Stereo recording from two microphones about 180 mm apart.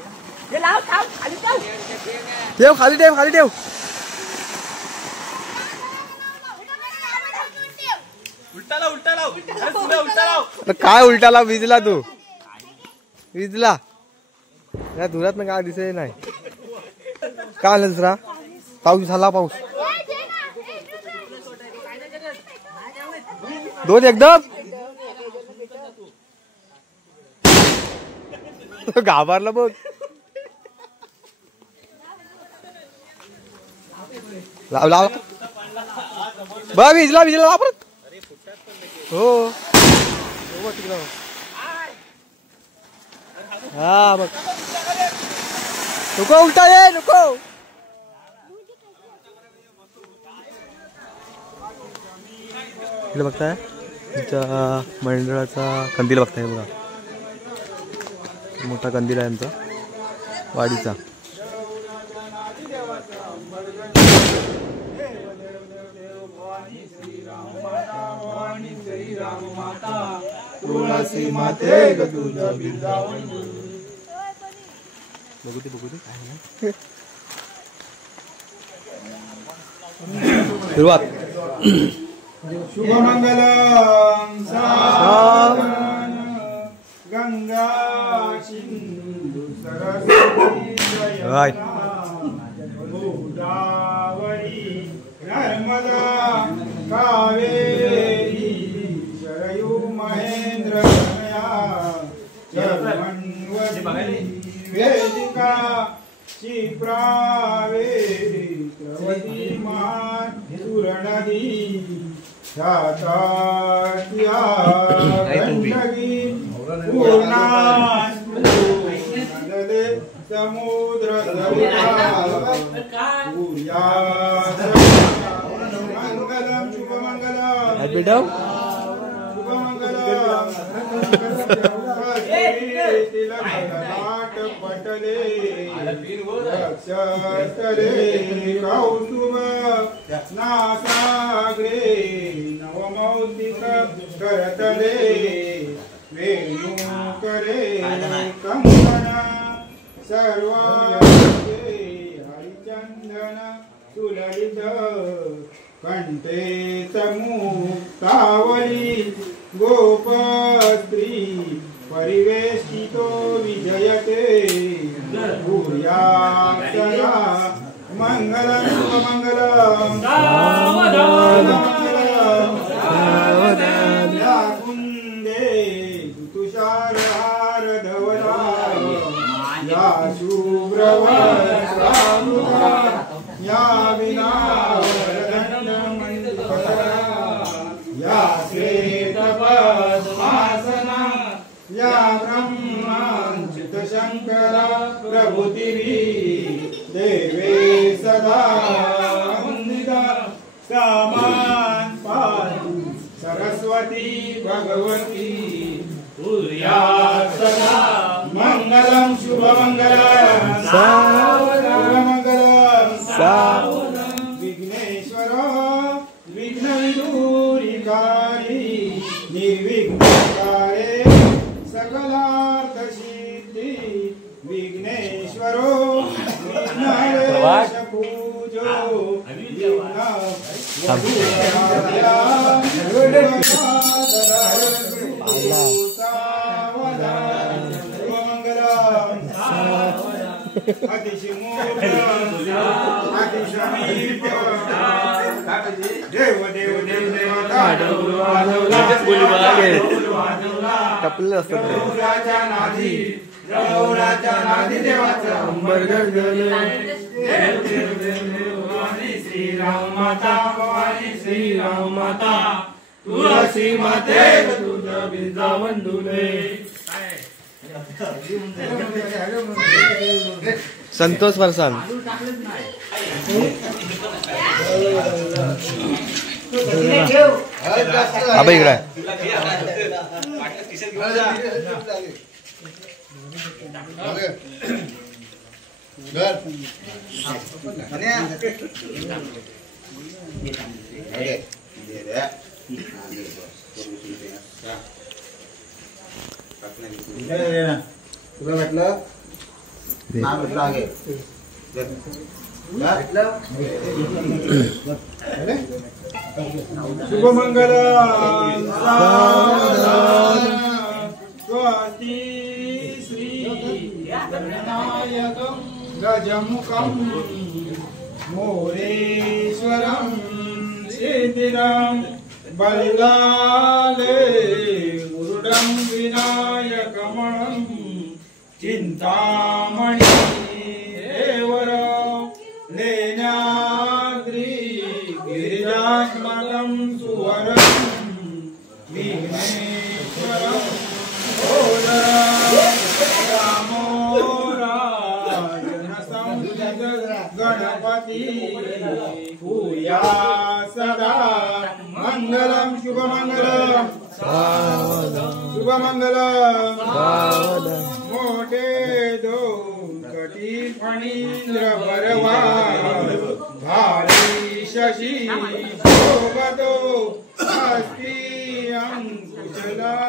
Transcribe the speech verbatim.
Đi lao cháu, खाली cháu. Đeo खाली đeo, खाली đeo. उल्टा लाव, उल्टा लाव. अरे सुबह उल्टा लाव. अरे काय उल्टा लाव विजला तू? विजला. या धुरात ना काय दिसे नाही. काय आलं दुसरा? पाऊस झाला पाऊस. दोन एकदम. घाबरला बघ. लाव लाव बघ विजला विजला लाव परत. हो हा बघ. नको उलटा ये नको. बघताय तुमच्या मंडळाचा कंदील बघताय बघा. मोठा कंदील आहे आमचा वाडीचा. बघू दे बघू दे सुरुवात. शुभमंगलम गंगा सिंधु सरस्वती गोदावरी नर्मदा कावेरी शरयू महेंद्र वेदिका क्षिप्रावेरी प्रवती महासुरनदी शातात्या गंडकी पूर्णा नदे समुद्र मंगलम शुभमंगलम बेटा पटले रक्षस्तरे कौसुम नासाग्रे नवमौक्तिक करतले वेणुकरे कंकण सर्वांगे हरिचंदन सुललित कंठे मुक्तावली गोपस्त्री परिवेष्टितो विजयते भूयात् सदा मंगलम शुभमंगलम सावधान कुंदे तुषारहार धवला या शुभ्रवस्त्रामृता या विना या श्वेतपद्मासना या ब्रह्मांचित शंकर प्रभुतिरी देवे सदा वंदिता समान पातु सरस्वती भगवती कुर्यात् सदा मंगलम शुभमंगलम सावधानमंगलम सावधान विघ्नेश्वर विघ्न विदूरिकारी निर्विघ्नकारे सकलार्थ सिद्धि विघ्नेश्वरो विघ्नहरेश पूजो देव देव देव देवता टपले असतात राजा नादी राजा नादी देवाचा अंबर गरगले देव देव देव भवानी श्री राम माता भवानी श्री राम माता तुलसी माते तुझा वृंदावन डुले संतोष वर्षान अबे इकडे तुला भेटलं ना भेटलं आगे शुभमंगल स्वस्ति श्री गणनायकं गजमुखं मोरेश्वरं सिद्धिरं बलिलाले गुरुडं विनायकमणं चिंतामणि देवर लेण्याद्रि गिरिजात्मकं सुवरं विघ्नेश्वरं रामो राजनसंयुत गणपति पूया सदा मंगलम शुभमंगलम शुभमंगलम मोटे दो कटी फणींद्र बरवा भारी शशि शोभतो अस्ति अंकुशला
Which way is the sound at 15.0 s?
5° left (ahead or behind).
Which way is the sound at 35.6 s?
35° left (ahead or behind).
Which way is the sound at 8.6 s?
20° left (ahead or behind).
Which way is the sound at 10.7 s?
Centre (ahead or behind).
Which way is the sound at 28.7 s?
5° right (ahead or behind).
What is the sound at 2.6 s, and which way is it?
Vehicle, 25° right (ahead or behind).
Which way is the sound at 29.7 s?
40° right (ahead or behind).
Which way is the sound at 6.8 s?
20° left (ahead or behind).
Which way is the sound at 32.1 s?
45° right (ahead or behind).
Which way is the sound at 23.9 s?
10° right (ahead or behind).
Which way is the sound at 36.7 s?
5° right (ahead or behind).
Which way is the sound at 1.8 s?
5° left (ahead or behind).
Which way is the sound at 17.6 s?
10° right (ahead or behind).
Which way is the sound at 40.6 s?
5° left (ahead or behind).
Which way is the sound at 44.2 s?
5° right (ahead or behind).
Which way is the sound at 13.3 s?
Centre (ahead or behind).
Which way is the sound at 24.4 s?
25° right (ahead or behind).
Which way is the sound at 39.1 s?
10° left (ahead or behind).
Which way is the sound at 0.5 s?
10° right (ahead or behind).